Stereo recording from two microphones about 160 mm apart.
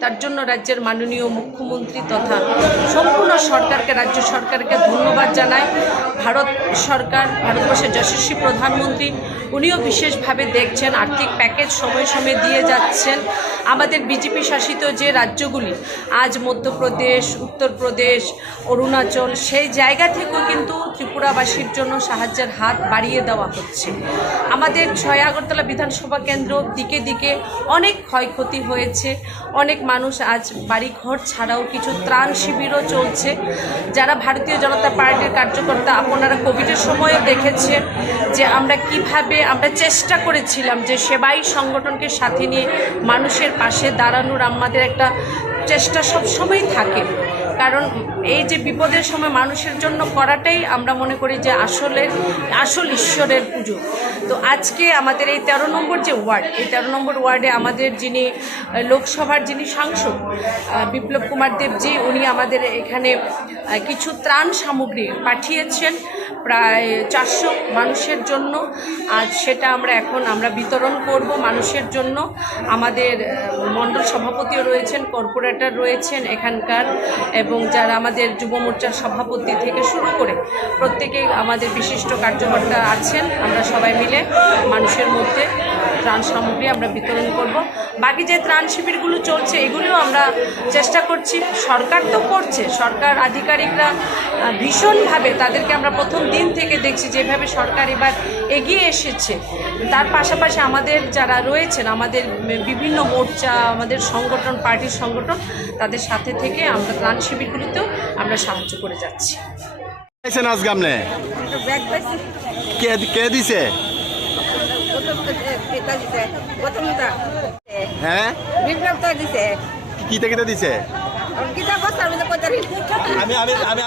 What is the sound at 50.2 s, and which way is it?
A woman's voice, 15° left (ahead or behind).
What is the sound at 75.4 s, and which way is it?
A woman's voice, 10° left (ahead or behind).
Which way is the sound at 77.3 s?
15° left (ahead or behind).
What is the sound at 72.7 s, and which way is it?
A woman's voice, 10° left (ahead or behind).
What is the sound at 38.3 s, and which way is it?
A woman's voice, 15° left (ahead or behind).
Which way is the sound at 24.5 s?
15° left (ahead or behind).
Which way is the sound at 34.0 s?
10° left (ahead or behind).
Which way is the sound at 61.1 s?
15° left (ahead or behind).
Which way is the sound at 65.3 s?
10° left (ahead or behind).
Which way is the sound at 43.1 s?
10° left (ahead or behind).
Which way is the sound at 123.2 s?
25° left (ahead or behind).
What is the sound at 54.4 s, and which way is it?
A woman's voice, 15° left (ahead or behind).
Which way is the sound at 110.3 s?
5° left (ahead or behind).